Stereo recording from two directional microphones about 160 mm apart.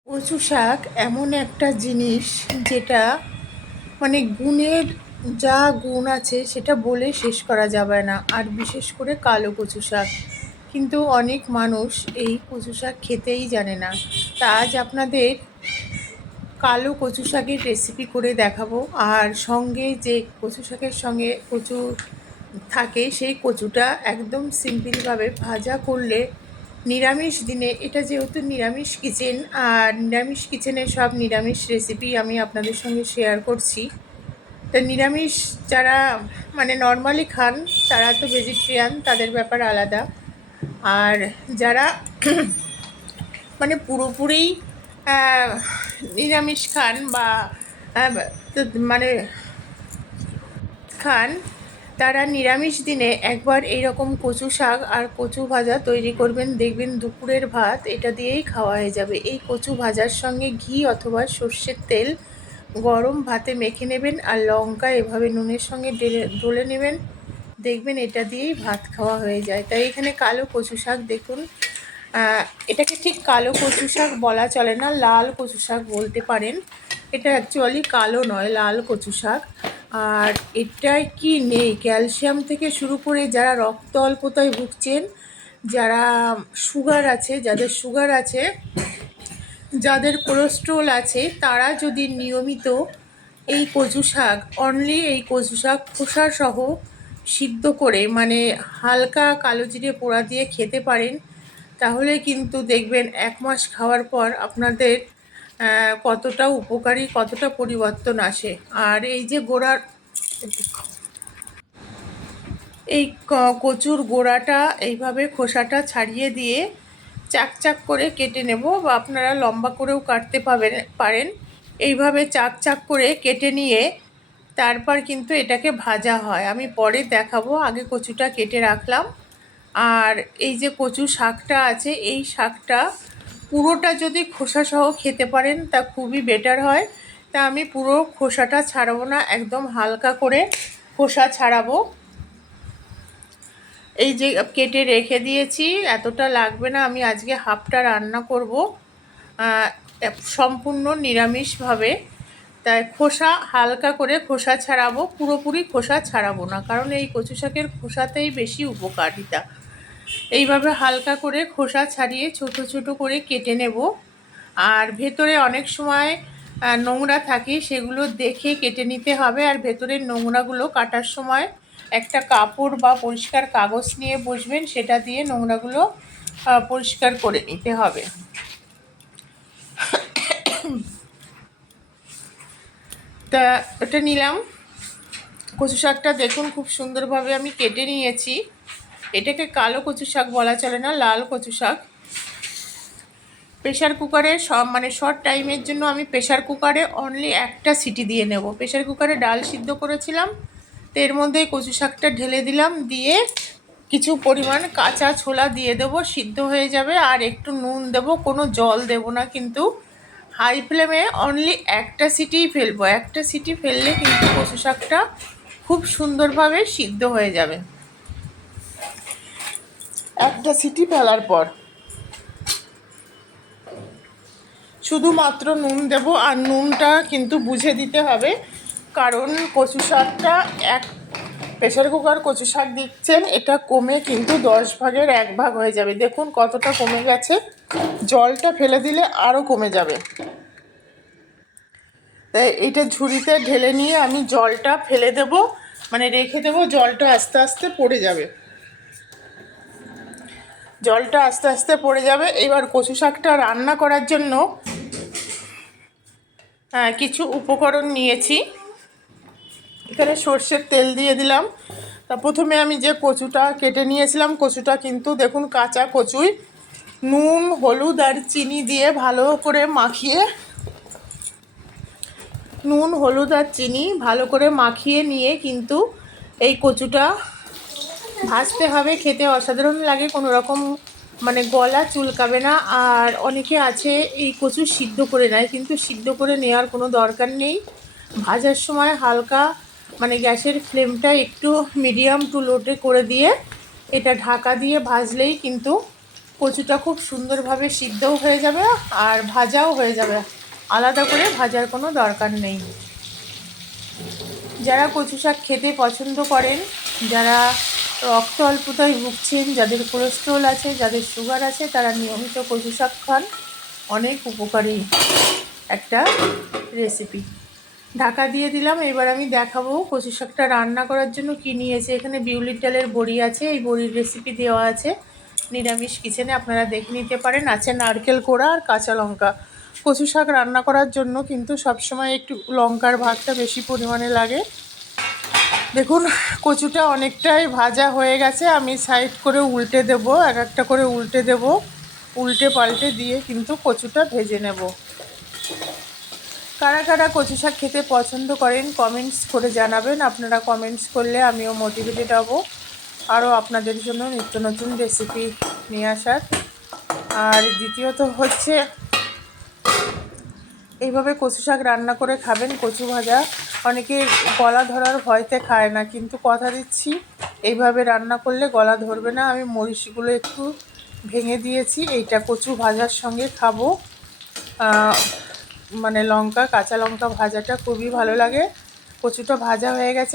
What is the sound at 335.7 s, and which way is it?
Speech, 5° left (ahead or behind).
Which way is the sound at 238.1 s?
35° right (ahead or behind).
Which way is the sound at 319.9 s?
10° right (ahead or behind).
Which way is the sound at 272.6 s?
15° right (ahead or behind).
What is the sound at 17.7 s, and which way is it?
A woman's voice, 45° right (ahead or behind).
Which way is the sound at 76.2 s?
10° left (ahead or behind).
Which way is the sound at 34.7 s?
10° left (ahead or behind).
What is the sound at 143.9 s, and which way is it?
Speech, centre (ahead or behind).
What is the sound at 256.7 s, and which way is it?
A woman's voice, centre (ahead or behind).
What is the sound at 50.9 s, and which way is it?
A woman's voice, 10° left (ahead or behind).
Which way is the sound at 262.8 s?
15° right (ahead or behind).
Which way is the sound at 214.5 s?
10° right (ahead or behind).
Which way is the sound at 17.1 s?
20° right (ahead or behind).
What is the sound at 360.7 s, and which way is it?
Speech, 15° left (ahead or behind).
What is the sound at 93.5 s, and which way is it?
Speech, 15° left (ahead or behind).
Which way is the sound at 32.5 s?
15° right (ahead or behind).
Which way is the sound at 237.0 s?
25° right (ahead or behind).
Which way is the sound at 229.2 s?
10° right (ahead or behind).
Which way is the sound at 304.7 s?
15° right (ahead or behind).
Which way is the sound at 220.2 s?
10° right (ahead or behind).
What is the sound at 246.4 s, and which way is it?
Speech, 40° right (ahead or behind).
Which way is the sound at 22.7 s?
10° left (ahead or behind).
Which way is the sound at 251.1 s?
Centre (ahead or behind).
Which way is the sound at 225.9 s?
Centre (ahead or behind).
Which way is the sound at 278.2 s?
15° right (ahead or behind).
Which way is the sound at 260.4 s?
15° right (ahead or behind).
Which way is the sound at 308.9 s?
20° right (ahead or behind).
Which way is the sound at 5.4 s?
5° left (ahead or behind).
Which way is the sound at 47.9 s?
15° left (ahead or behind).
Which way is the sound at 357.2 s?
5° left (ahead or behind).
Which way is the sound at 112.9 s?
Centre (ahead or behind).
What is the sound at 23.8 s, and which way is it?
Speech, 10° left (ahead or behind).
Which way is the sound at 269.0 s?
25° right (ahead or behind).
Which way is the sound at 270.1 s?
20° right (ahead or behind).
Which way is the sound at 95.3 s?
20° left (ahead or behind).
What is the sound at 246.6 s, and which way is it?
Speech, 60° right (ahead or behind).